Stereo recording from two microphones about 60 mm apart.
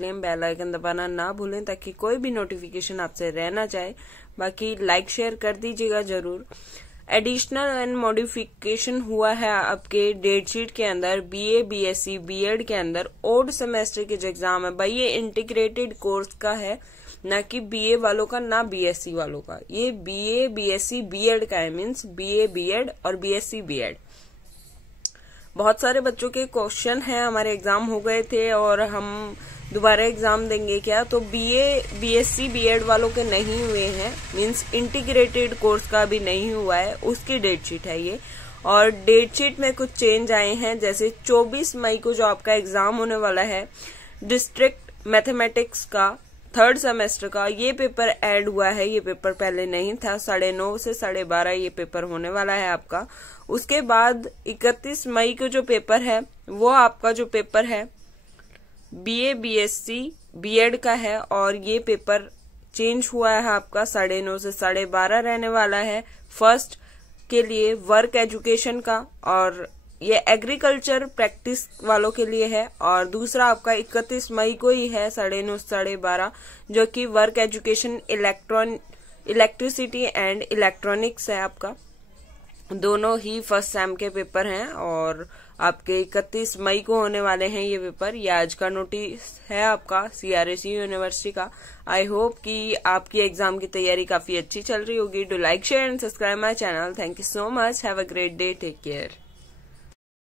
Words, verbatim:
Bell icon दबाना ना भूलें ताकि कोई भी नोटिफिकेशन आपसे रह ना जाए। बाकी लाइक शेयर कर दीजिएगा जरूर। एडिशनल एंड मॉडिफिकेशन हुआ है आपके डेट शीट के अंदर बीए, बीएससी, बीएड के अंदर ओड सेमेस्टर के जो एग्जाम है भाई ये इंटीग्रेटेड कोर्स का है, ना कि बीए वालों का ना बीएससी वालों का। ये बीए, बीएससी, बीएड का है, मीन्स बीए, बीएड और बीएससी, बीएड। बहुत सारे बच्चों के क्वेश्चन हैं, हमारे एग्जाम हो गए थे और हम दोबारा एग्जाम देंगे क्या, तो बीए, बीएससी, बीएड वालों के नहीं हुए हैं, मींस इंटीग्रेटेड कोर्स का भी नहीं हुआ है, उसकी डेट शीट है ये। और डेट शीट में कुछ चेंज आए हैं, जैसे चौबीस मई को जो आपका एग्जाम होने वाला है डिस्ट्रिक्ट मैथमेटिक्स का थर्ड सेमेस्टर का, ये पेपर ऐड हुआ है। ये पेपर पहले नहीं था, साढ़े नौ से साढ़े बारह ये पेपर होने वाला है आपका। उसके बाद इकतीस मई को जो पेपर है वो आपका जो पेपर है बीए, बीएससी, बीएड का है और ये पेपर चेंज हुआ है आपका, साढ़े नौ से साढ़े बारह रहने वाला है फर्स्ट के लिए वर्क एजुकेशन का, और ये एग्रीकल्चर प्रैक्टिस वालों के लिए है। और दूसरा आपका इकतीस मई को ही है साढ़े नौ से साढ़े बारह, जो कि work education electron electricity and electronics है आपका। दोनों ही फर्स्ट सेम के पेपर हैं और आपके इकतीस मई को होने वाले हैं ये पेपर। ये आज का नोटिस है आपका सीआरएसयू यूनिवर्सिटी का। आई होप कि आपकी एग्जाम की तैयारी काफी अच्छी चल रही होगी। Do like, share and subscribe my channel. Thank you so much. Have a great day. Take care.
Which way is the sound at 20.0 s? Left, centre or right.
Left.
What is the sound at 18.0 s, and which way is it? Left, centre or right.
Speech, left.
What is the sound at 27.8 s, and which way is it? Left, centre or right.
Speech, left.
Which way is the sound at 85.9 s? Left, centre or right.
Left.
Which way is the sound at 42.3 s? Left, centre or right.
Left.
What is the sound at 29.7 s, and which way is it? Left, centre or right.
Speech, left.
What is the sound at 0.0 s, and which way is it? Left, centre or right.
Speech, left.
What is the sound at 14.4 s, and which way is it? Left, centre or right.
Speech, left.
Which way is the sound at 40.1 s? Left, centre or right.
Left.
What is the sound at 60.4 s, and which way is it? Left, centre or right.
A woman's voice, centre.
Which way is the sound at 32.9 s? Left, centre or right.
Left.